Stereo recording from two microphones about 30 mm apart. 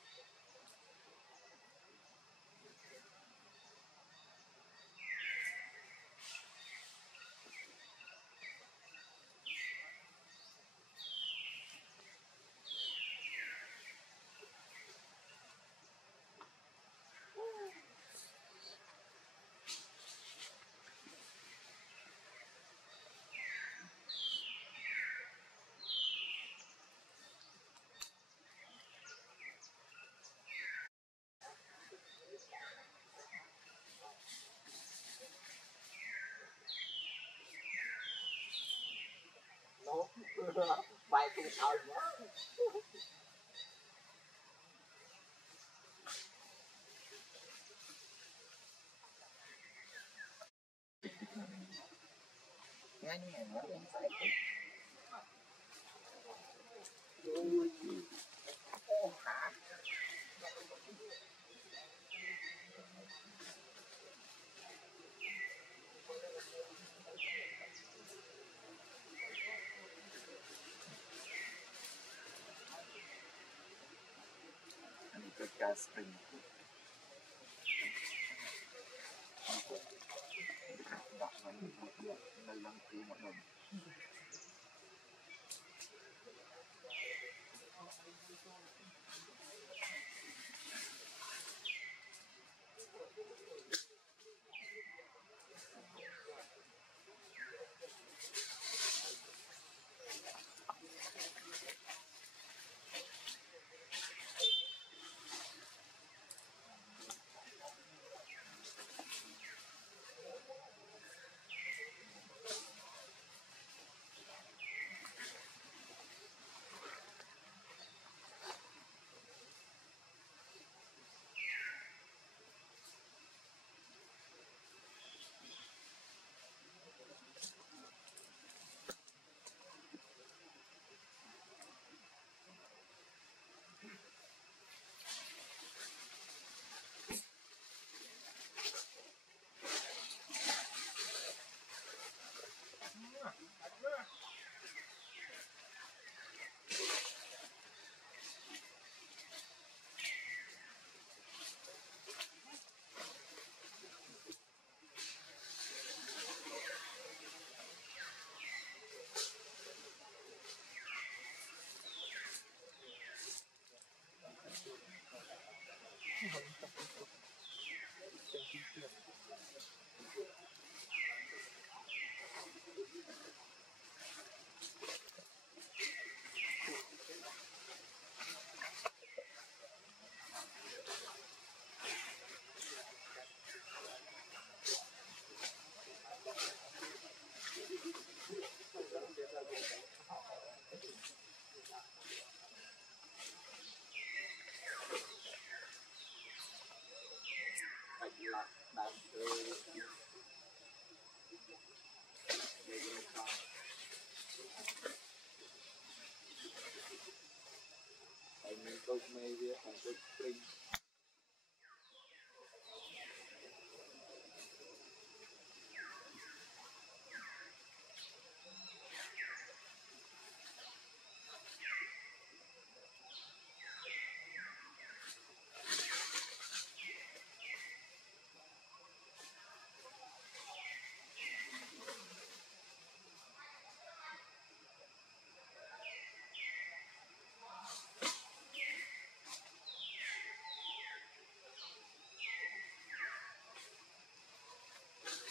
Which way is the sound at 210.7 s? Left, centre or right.
Centre.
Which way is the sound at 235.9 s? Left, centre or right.
Right.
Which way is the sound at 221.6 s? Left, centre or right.
Right.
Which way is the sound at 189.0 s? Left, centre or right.
Centre.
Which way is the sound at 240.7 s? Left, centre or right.
Centre.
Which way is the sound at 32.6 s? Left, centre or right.
Centre.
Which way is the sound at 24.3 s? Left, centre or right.
Centre.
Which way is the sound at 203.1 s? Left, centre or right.
Centre.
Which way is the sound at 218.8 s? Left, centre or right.
Centre.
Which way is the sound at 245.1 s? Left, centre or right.
Left.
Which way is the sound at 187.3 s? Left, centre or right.
Left.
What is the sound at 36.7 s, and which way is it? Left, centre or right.
Bird, right.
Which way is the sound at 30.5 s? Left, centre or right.
Centre.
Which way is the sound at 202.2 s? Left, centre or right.
Centre.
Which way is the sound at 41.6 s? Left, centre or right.
Centre.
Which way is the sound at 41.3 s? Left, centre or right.
Centre.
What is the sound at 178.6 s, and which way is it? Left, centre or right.
Chicken, left.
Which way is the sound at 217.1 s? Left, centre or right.
Right.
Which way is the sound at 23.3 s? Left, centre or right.
Centre.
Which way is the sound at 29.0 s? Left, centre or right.
Centre.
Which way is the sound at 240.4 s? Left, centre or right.
Right.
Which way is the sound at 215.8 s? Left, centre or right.
Centre.